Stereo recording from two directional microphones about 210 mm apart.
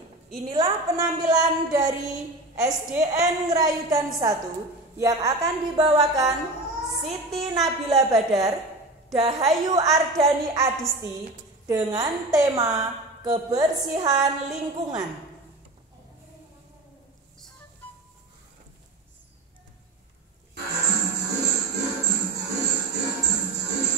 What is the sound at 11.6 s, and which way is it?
A woman's voice, 15° right (ahead or behind).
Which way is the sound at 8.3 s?
15° right (ahead or behind).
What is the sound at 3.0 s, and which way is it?
A woman's voice, 15° right (ahead or behind).